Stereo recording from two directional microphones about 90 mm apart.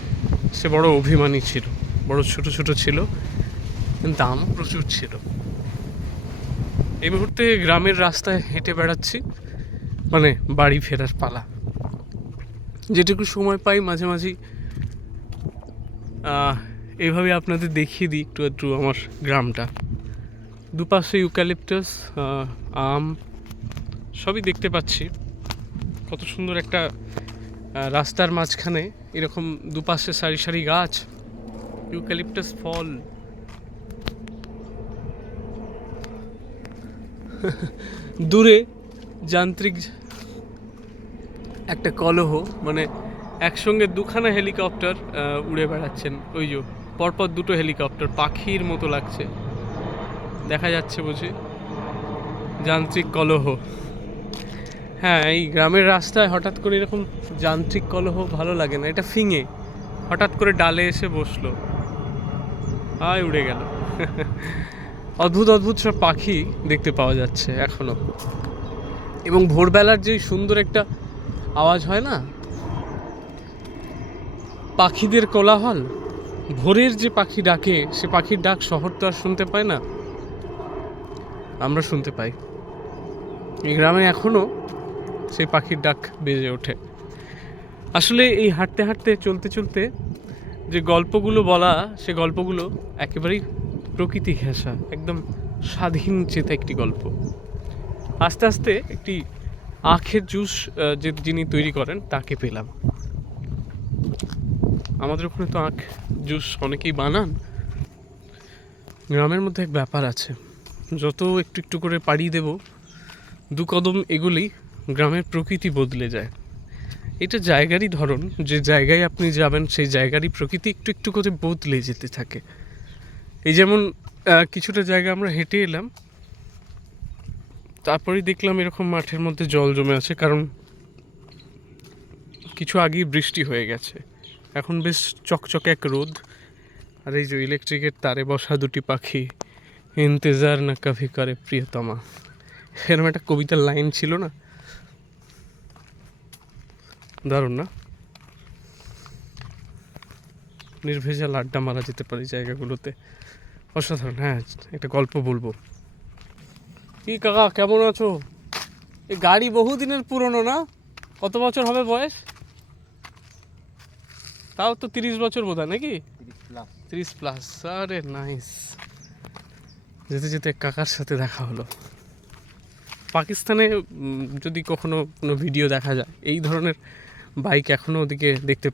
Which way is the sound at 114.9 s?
15° right (ahead or behind).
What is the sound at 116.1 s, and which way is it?
Speech, 10° right (ahead or behind).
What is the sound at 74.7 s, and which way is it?
Speech, 70° right (ahead or behind).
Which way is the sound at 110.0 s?
45° right (ahead or behind).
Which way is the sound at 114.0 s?
50° right (ahead or behind).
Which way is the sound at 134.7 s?
25° right (ahead or behind).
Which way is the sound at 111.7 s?
30° right (ahead or behind).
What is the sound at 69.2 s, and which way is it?
Speech, 40° right (ahead or behind).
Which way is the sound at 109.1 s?
40° right (ahead or behind).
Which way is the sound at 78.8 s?
45° right (ahead or behind).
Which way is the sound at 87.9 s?
15° right (ahead or behind).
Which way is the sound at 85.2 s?
45° right (ahead or behind).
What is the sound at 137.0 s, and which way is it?
Speech, 35° right (ahead or behind).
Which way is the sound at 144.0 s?
40° right (ahead or behind).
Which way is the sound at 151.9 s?
35° right (ahead or behind).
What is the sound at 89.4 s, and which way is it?
Speech, 25° right (ahead or behind).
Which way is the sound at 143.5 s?
45° right (ahead or behind).